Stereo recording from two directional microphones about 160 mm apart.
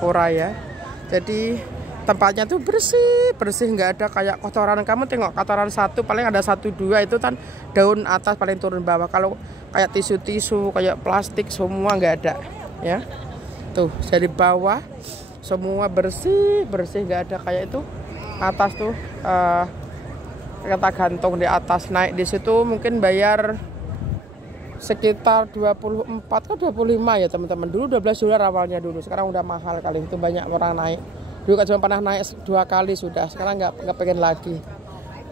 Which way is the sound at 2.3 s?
30° right (ahead or behind).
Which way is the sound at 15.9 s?
15° right (ahead or behind).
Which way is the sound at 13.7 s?
30° right (ahead or behind).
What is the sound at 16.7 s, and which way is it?
Speech, centre (ahead or behind).